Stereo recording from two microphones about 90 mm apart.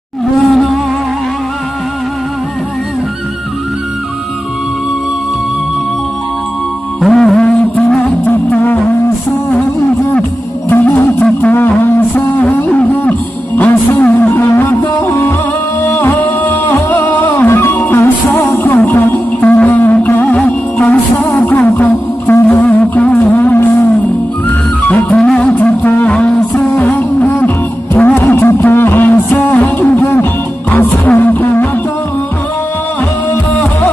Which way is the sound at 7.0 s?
5° left (ahead or behind).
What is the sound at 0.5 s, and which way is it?
Vehicle, centre (ahead or behind).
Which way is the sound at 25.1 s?
10° left (ahead or behind).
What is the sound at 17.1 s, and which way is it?
Music, 20° left (ahead or behind).